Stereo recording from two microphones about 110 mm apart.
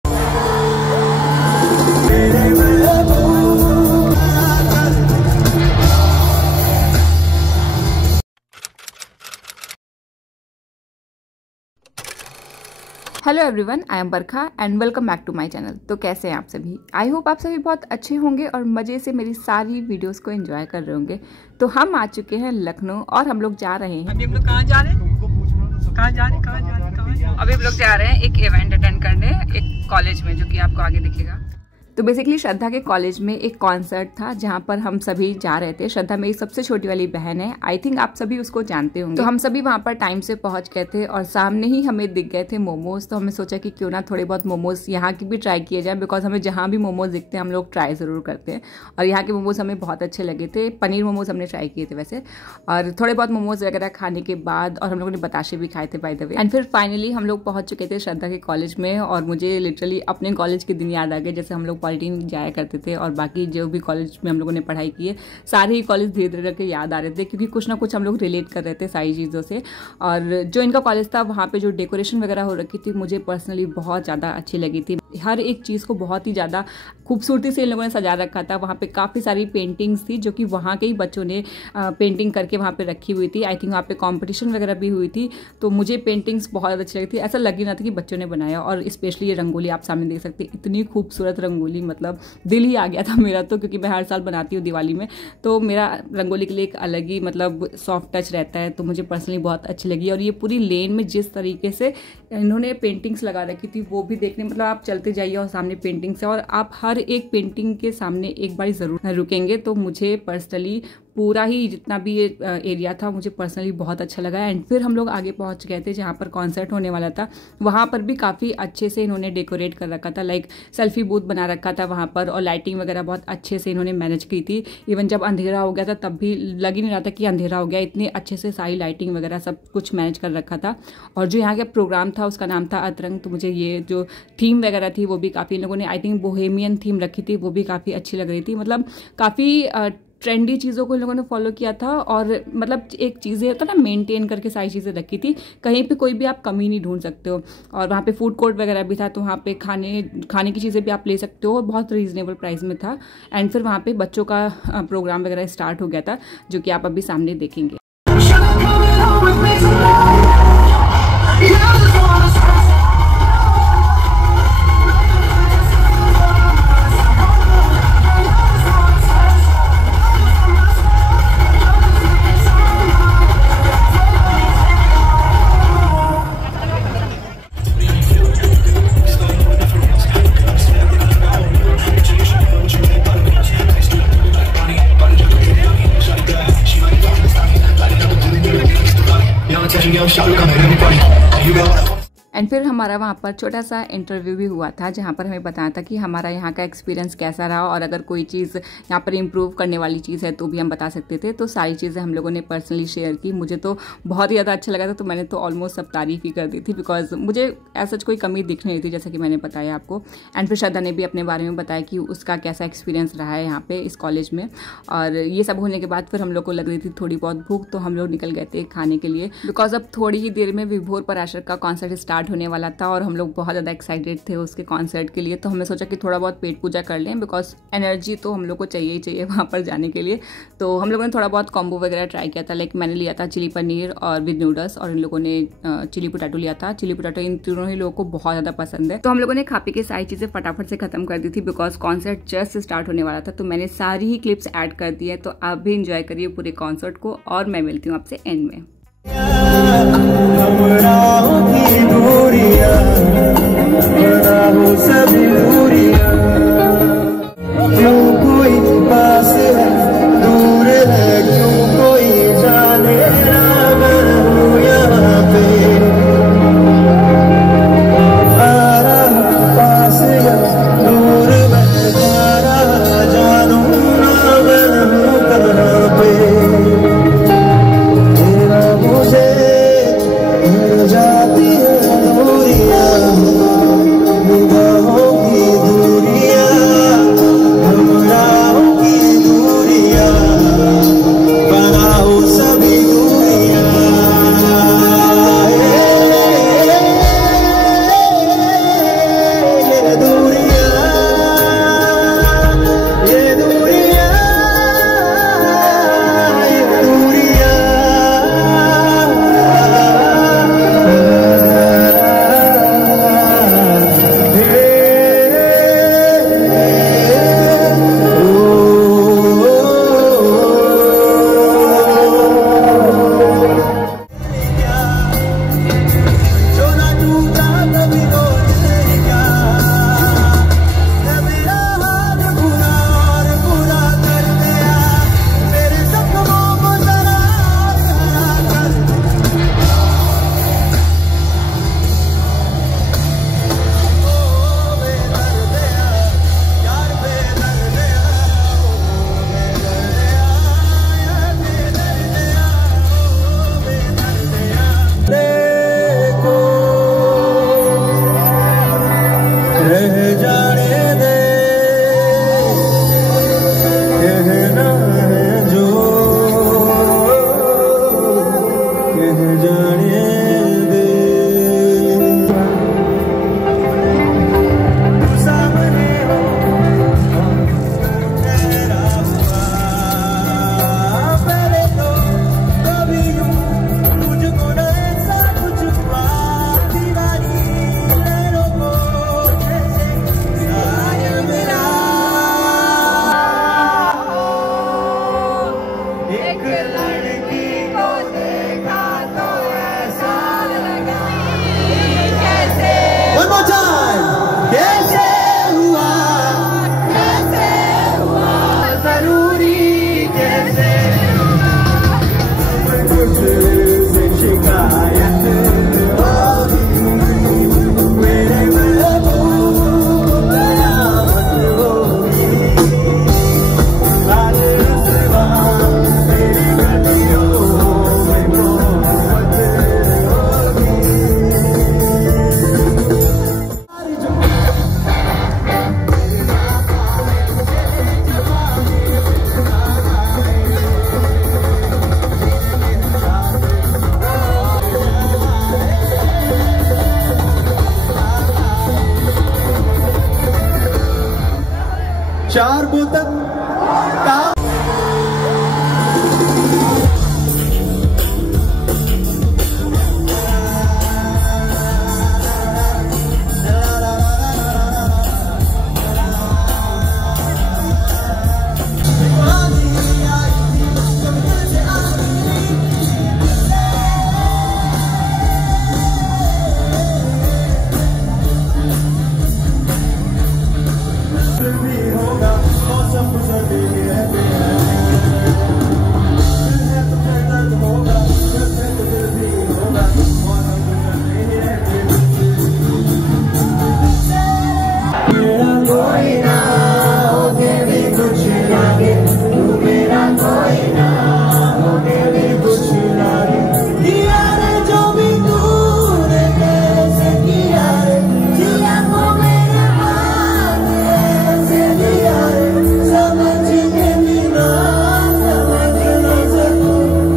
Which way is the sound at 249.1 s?
5° left (ahead or behind).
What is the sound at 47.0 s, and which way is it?
Speech, 35° left (ahead or behind).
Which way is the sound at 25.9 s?
20° left (ahead or behind).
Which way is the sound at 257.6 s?
30° left (ahead or behind).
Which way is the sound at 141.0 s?
40° left (ahead or behind).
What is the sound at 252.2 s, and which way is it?
Music, centre (ahead or behind).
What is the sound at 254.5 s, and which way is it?
Speech, 20° left (ahead or behind).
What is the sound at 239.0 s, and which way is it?
Speech, 25° left (ahead or behind).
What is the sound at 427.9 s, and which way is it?
Music, 25° right (ahead or behind).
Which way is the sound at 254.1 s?
Centre (ahead or behind).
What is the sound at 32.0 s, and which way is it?
Speech, 25° left (ahead or behind).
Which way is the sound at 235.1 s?
45° left (ahead or behind).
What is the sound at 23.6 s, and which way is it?
Speech, 30° left (ahead or behind).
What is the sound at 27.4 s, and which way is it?
Speech, 10° right (ahead or behind).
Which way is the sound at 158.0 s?
5° right (ahead or behind).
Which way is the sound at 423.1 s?
40° right (ahead or behind).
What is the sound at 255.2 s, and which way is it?
Music, 15° left (ahead or behind).